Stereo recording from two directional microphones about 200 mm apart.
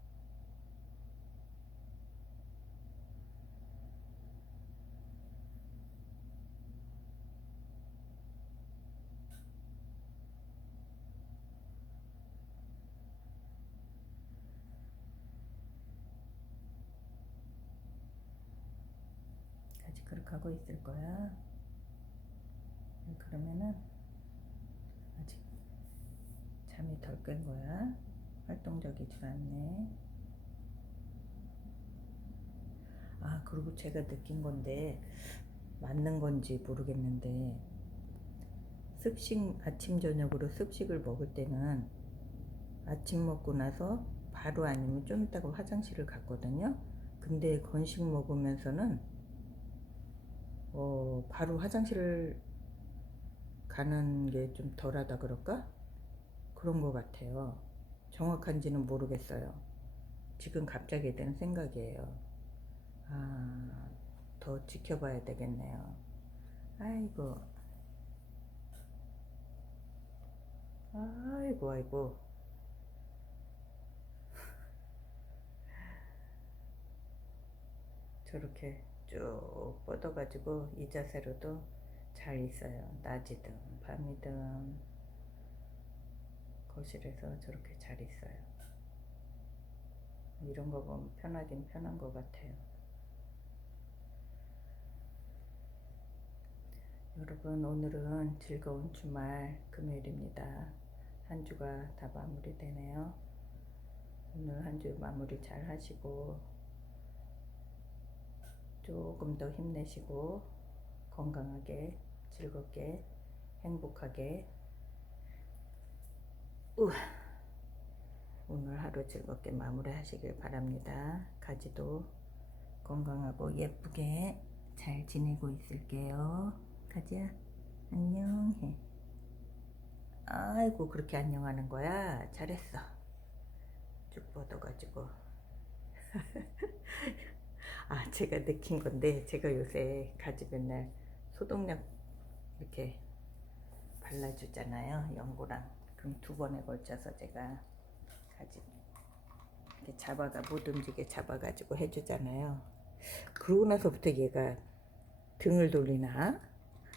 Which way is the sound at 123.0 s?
10° right (ahead or behind).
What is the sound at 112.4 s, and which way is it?
Speech, centre (ahead or behind).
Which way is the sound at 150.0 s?
10° right (ahead or behind).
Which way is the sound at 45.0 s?
15° right (ahead or behind).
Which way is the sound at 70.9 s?
5° right (ahead or behind).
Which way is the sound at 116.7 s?
5° right (ahead or behind).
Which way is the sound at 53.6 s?
15° right (ahead or behind).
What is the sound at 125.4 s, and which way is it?
Speech, 5° right (ahead or behind).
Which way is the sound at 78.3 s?
Centre (ahead or behind).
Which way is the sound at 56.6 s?
15° right (ahead or behind).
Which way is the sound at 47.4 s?
15° right (ahead or behind).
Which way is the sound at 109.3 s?
Centre (ahead or behind).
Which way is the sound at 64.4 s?
15° right (ahead or behind).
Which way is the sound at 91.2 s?
Centre (ahead or behind).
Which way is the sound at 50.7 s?
15° right (ahead or behind).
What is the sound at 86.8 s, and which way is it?
Speech, centre (ahead or behind).